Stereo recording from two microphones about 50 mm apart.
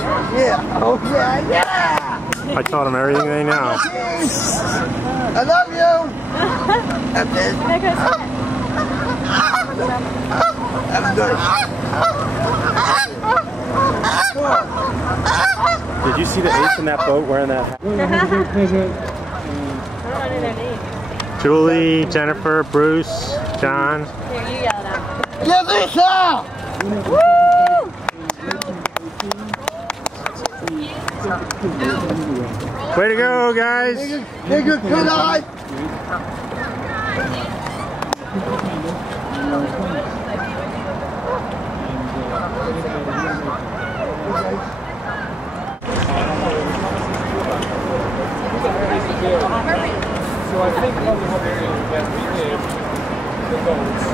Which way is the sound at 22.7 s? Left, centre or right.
Centre.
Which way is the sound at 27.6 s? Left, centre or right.
Centre.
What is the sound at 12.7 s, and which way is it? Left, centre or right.
Goose, centre.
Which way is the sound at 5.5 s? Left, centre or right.
Left.